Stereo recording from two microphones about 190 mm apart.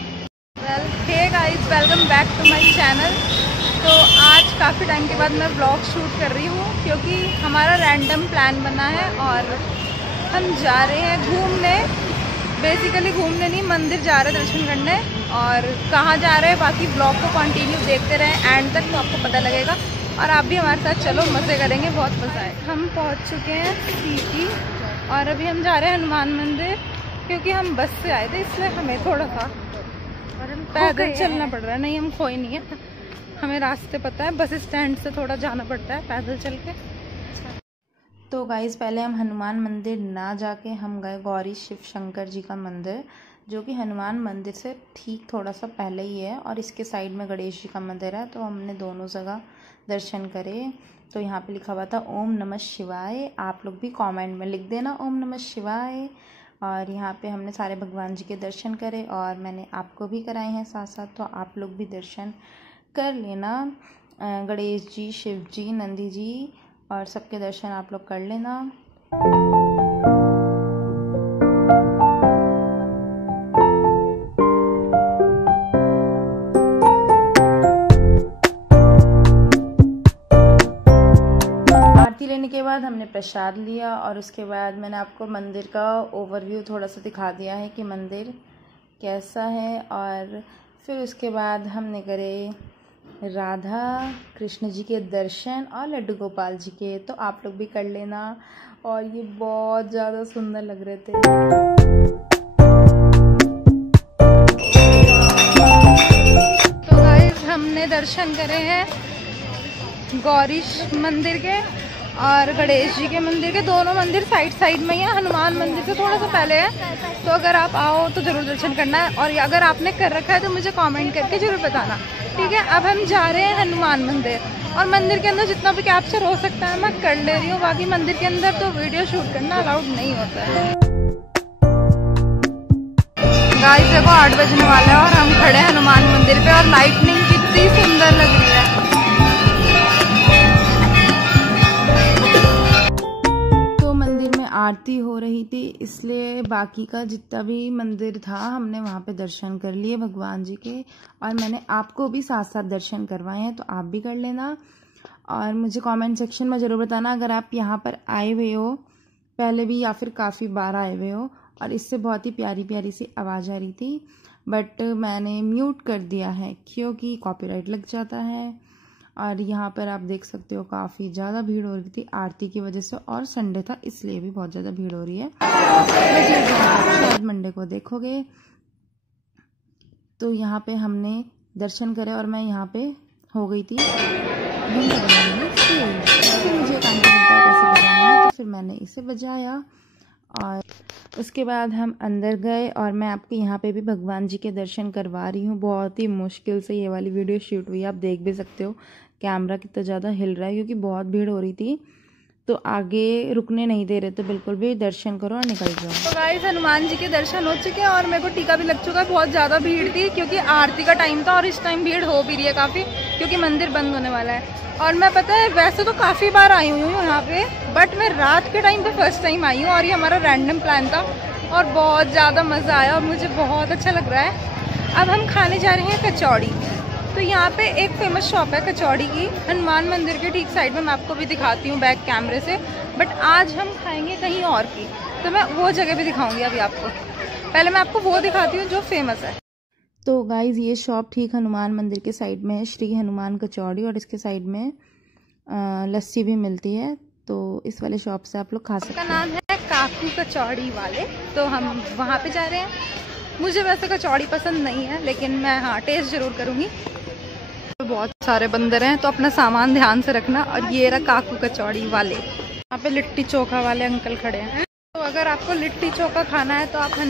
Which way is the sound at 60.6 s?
Centre (ahead or behind).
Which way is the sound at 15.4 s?
5° right (ahead or behind).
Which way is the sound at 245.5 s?
15° right (ahead or behind).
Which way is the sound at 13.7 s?
5° right (ahead or behind).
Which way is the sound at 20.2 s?
5° right (ahead or behind).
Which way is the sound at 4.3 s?
5° right (ahead or behind).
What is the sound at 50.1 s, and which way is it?
A woman's voice, 20° right (ahead or behind).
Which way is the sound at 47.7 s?
Centre (ahead or behind).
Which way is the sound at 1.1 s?
Centre (ahead or behind).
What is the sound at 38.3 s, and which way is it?
A woman's voice, 20° right (ahead or behind).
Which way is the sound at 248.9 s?
5° right (ahead or behind).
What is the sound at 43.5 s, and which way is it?
Speech, 10° right (ahead or behind).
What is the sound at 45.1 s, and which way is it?
A woman's voice, 15° right (ahead or behind).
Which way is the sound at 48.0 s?
20° right (ahead or behind).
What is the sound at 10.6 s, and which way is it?
A woman's voice, 5° right (ahead or behind).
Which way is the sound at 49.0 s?
Centre (ahead or behind).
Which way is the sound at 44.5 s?
Centre (ahead or behind).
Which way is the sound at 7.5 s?
5° right (ahead or behind).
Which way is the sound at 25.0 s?
5° right (ahead or behind).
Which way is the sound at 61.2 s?
15° right (ahead or behind).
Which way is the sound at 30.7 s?
5° right (ahead or behind).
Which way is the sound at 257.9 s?
Centre (ahead or behind).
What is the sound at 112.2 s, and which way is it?
Speech, 5° right (ahead or behind).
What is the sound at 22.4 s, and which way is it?
Vehicle, 5° right (ahead or behind).